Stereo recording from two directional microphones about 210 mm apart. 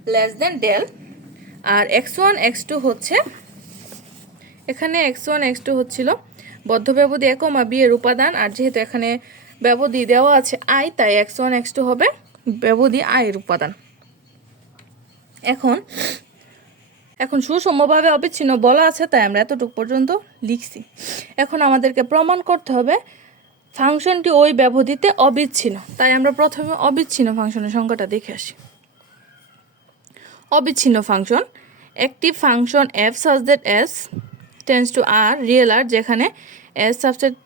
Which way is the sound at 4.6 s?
40° right (ahead or behind).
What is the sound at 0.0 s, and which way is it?
A woman's voice, 45° right (ahead or behind).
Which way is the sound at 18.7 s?
45° right (ahead or behind).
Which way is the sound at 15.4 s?
55° right (ahead or behind).